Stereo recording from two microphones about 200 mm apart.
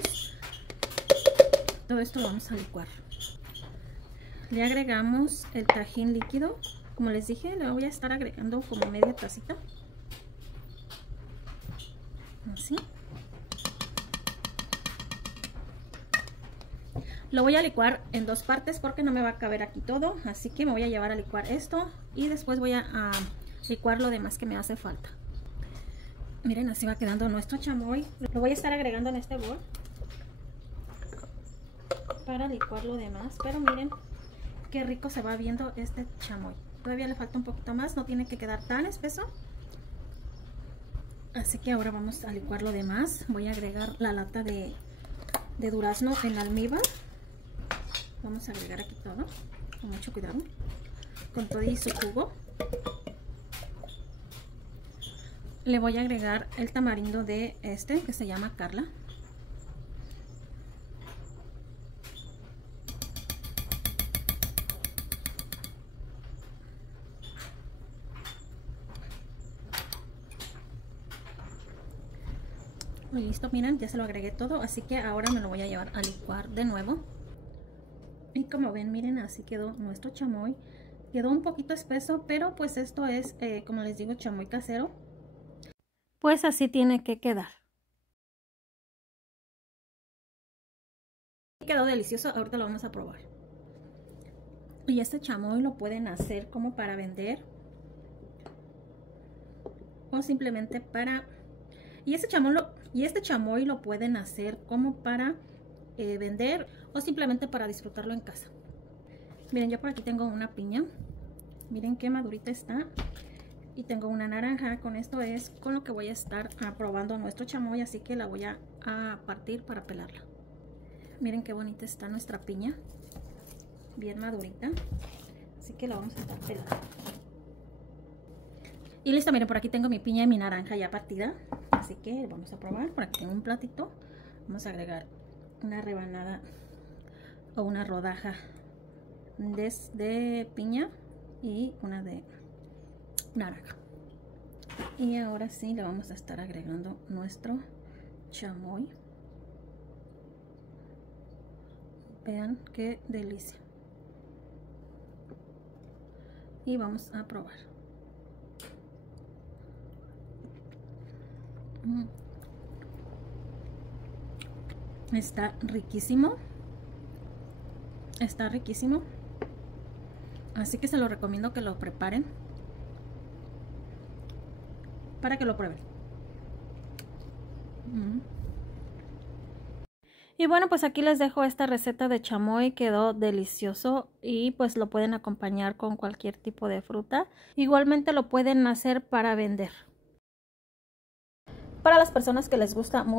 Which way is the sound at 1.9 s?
55° right (ahead or behind).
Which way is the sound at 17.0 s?
55° right (ahead or behind).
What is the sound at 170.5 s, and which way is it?
A woman's voice, 55° right (ahead or behind).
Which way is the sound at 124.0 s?
55° right (ahead or behind).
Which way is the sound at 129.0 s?
60° right (ahead or behind).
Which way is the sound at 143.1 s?
55° right (ahead or behind).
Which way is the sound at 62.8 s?
10° right (ahead or behind).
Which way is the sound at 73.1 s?
60° right (ahead or behind).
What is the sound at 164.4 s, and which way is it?
Speech, 55° right (ahead or behind).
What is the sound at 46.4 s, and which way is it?
Speech, 50° right (ahead or behind).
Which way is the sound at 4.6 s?
60° right (ahead or behind).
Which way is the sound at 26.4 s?
55° right (ahead or behind).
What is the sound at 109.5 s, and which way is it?
A woman's voice, 60° right (ahead or behind).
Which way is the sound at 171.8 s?
60° right (ahead or behind).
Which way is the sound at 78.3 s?
55° right (ahead or behind).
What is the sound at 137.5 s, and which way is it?
A woman's voice, 55° right (ahead or behind).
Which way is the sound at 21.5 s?
60° right (ahead or behind).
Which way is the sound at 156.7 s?
60° right (ahead or behind).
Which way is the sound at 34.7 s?
45° right (ahead or behind).